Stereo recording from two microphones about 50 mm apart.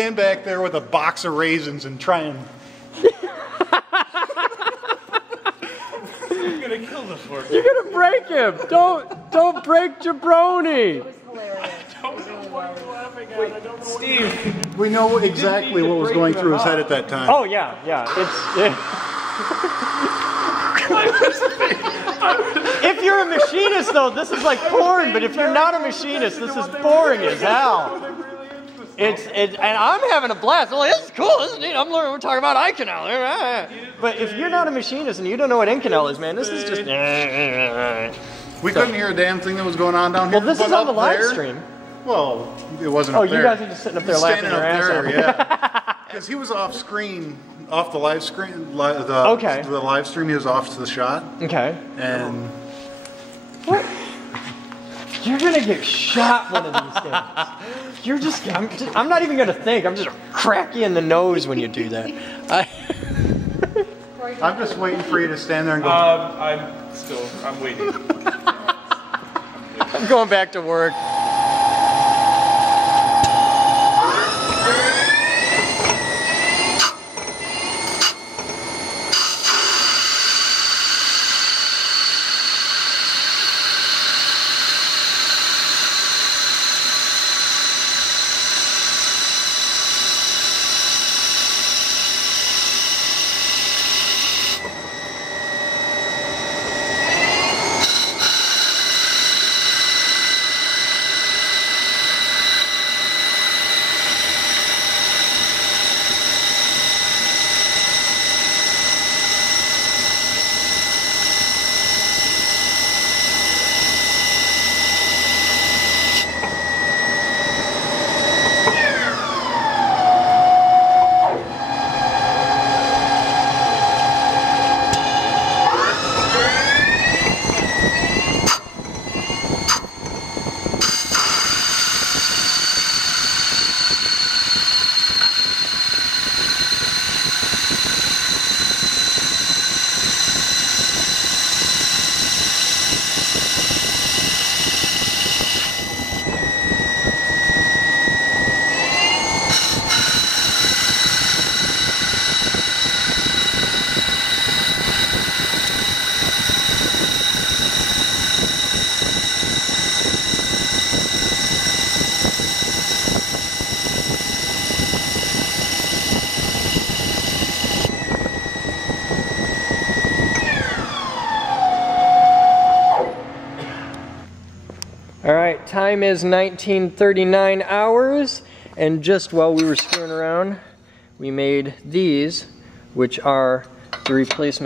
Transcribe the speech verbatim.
Stand back there with a box of raisins and try and... I'm gonna kill the poor guy. You're gonna break him! Don't, don't break Jabroni! It was hilarious. I don't know why you're laughing at. Wait, I don't know Steve, what we know exactly what was going through his head at that time. Oh yeah, yeah, it's... Yeah. If you're a machinist though, this is like porn, but if you're not a machinist, this is boring as hell. It's, it's, and I'm having a blast. I'm like, this is cool, this is neat. I'm learning, we're talking about Inconel. But if you're not a machinist and you don't know what Inconel is, man, this is just... We so. couldn't hear a damn thing that was going on down here. Well, this is on the live there, stream. Well, it wasn't oh, up there. Oh, you guys are just sitting up there laughing your ass off. Yeah. Because he was off screen, off the live screen, li the, okay. the live stream, he was off to the shot. Okay. And... What? You're gonna get shot one of these days. You're just I'm, just, I'm not even gonna think. I'm just gonna crack you in the nose when you do that. I, I'm just waiting for you to stand there and go. Um, I'm still, I'm waiting. I'm going back to work. Alright, time is nineteen thirty-nine hours, and just while we were screwing around, we made these, which are the replacement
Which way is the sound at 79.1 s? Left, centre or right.
Centre.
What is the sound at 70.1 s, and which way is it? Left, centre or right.
Speech, centre.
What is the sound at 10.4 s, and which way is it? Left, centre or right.
Speech, left.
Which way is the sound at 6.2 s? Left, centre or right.
Left.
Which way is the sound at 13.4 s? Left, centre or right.
Left.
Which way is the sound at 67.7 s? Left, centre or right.
Centre.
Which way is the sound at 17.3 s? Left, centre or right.
Left.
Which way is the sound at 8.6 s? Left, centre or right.
Centre.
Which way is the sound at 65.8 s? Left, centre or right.
Right.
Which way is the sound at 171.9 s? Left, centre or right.
Left.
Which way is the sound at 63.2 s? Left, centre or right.
Centre.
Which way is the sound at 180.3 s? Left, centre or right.
Left.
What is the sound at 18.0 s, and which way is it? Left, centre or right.
Speech, centre.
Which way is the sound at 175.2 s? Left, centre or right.
Left.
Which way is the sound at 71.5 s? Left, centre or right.
Centre.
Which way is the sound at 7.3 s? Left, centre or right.
Left.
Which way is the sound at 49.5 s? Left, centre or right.
Centre.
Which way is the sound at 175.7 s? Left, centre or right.
Left.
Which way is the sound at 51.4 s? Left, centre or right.
Centre.